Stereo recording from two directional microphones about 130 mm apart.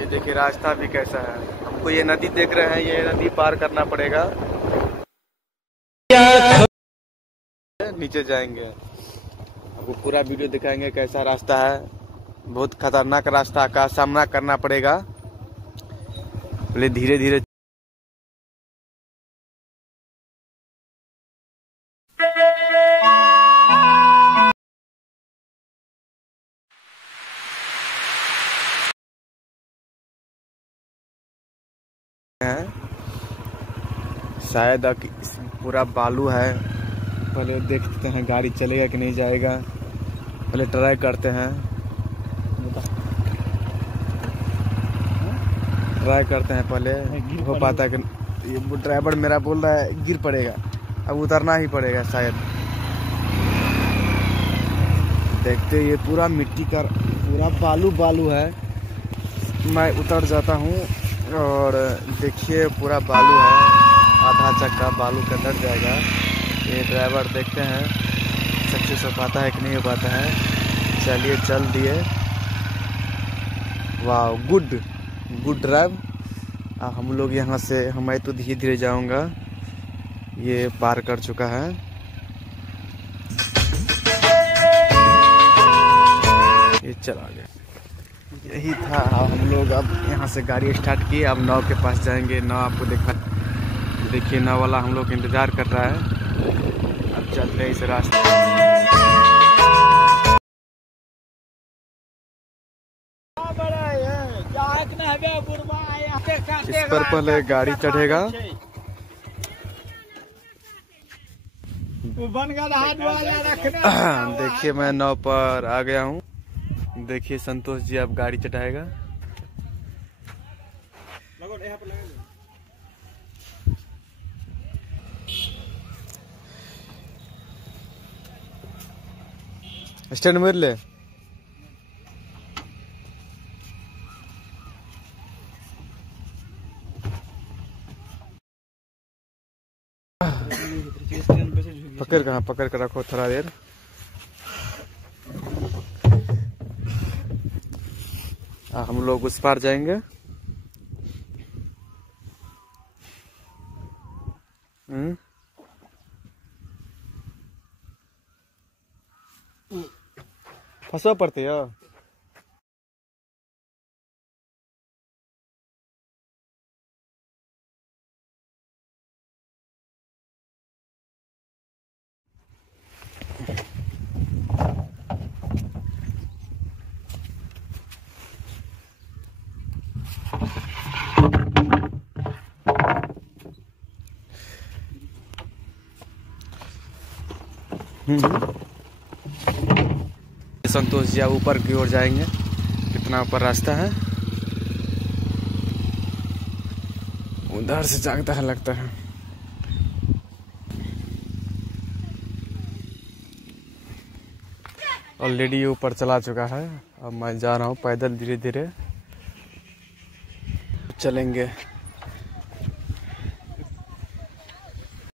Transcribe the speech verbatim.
ये देखिए रास्ता भी कैसा है, हमको ये नदी देख रहे हैं, ये नदी पार करना पड़ेगा, नीचे जाएंगे, आपको पूरा वीडियो दिखाएंगे कैसा रास्ता है। बहुत खतरनाक रास्ता का सामना करना पड़ेगा, पहले धीरे धीरे शायद पूरा बालू है। पहले देखते हैं गाड़ी चलेगा कि नहीं जाएगा, पहले ट्राई करते हैं ट्राई करते हैं पहले हो पाता है कि ये ड्राइवर मेरा बोल रहा है गिर पड़ेगा, अब उतरना ही पड़ेगा शायद। देखते ये पूरा मिट्टी का पूरा बालू बालू है, मैं उतर जाता हूँ और देखिए पूरा बालू है, आधा चक्का बालू के अंदर जाएगा। ये ड्राइवर देखते हैं सक्सेस हो पाता है कि नहीं हो पाता है। चलिए चल दिए, वाह गुड गुड ड्राइव। अब हम लोग यहाँ से, मैं तो धीरे धीरे जाऊँगा, ये पार कर चुका है। ये चला गया, यही था। हम लोग अब यहाँ से गाड़ी स्टार्ट किए, अब नाव के पास जाएंगे। नाव आपको देखा, देखिए नाव वाला हम लोग इंतजार कर रहा है। अब चलते हैं इस रास्ते। इस पर पहले गाड़ी चढ़ेगा, देखिए मैं नाव पर आ गया हूँ। देखिए संतोष जी अब गाड़ी चढ़ाएगा। स्टैंड मेरे ले पकड़ कहाँ पकड़ कर रखो थोड़ा देर। आ, हम लोग उस पार जाएंगे। हम्म फंसो पड़ते हो। संतोष जी अब ऊपर की ओर जाएंगे। कितना ऊपर रास्ता है, उधर से जागता है लगता है। ऑलरेडी ऊपर चला चुका है, अब मैं जा रहा हूँ पैदल धीरे धीरे चलेंगे।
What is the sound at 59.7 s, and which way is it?
Speech, 15° left (ahead or behind).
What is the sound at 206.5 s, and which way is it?
Speech, 10° left (ahead or behind).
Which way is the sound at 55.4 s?
25° left (ahead or behind).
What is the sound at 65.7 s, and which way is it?
Speech, 25° right (ahead or behind).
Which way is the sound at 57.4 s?
60° left (ahead or behind).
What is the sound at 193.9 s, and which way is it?
Motorcycle, 15° left (ahead or behind).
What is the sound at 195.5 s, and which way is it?
Vehicle, 20° left (ahead or behind).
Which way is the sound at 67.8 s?
Centre (ahead or behind).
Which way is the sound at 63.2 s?
20° right (ahead or behind).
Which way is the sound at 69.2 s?
Centre (ahead or behind).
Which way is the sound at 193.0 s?
Centre (ahead or behind).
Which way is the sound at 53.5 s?
Centre (ahead or behind).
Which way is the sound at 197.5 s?
20° left (ahead or behind).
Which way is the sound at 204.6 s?
Centre (ahead or behind).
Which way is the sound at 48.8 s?
25° left (ahead or behind).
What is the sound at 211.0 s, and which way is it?
Speech, centre (ahead or behind).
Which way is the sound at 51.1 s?
20° left (ahead or behind).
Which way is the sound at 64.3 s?
Centre (ahead or behind).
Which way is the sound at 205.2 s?
10° left (ahead or behind).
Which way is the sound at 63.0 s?
5° right (ahead or behind).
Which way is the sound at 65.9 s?
5° right (ahead or behind).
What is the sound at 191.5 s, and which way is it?
Speech, 25° left (ahead or behind).